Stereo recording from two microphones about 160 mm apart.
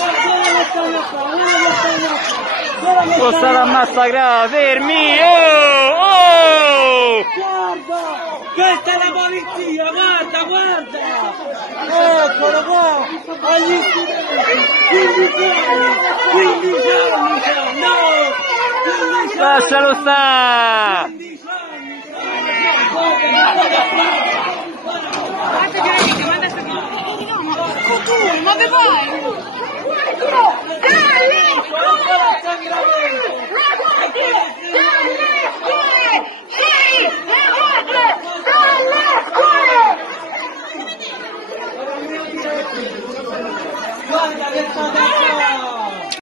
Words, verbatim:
Questa ammazza grave, fermi! Oh! Oh! Guarda! Questa è la polizia, guarda, guarda! Eccolo qua! Agli studenti! quindici anni! quindici anni! No! quindici anni! Lascialo stare! quindici anni! Ma che fai? Dai! Guarda che sta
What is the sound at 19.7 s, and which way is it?
Speech, 10° left (ahead or behind).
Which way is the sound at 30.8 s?
70° right (ahead or behind).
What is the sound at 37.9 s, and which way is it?
Chatter, 25° left (ahead or behind).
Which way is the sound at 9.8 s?
75° right (ahead or behind).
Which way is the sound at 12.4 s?
50° right (ahead or behind).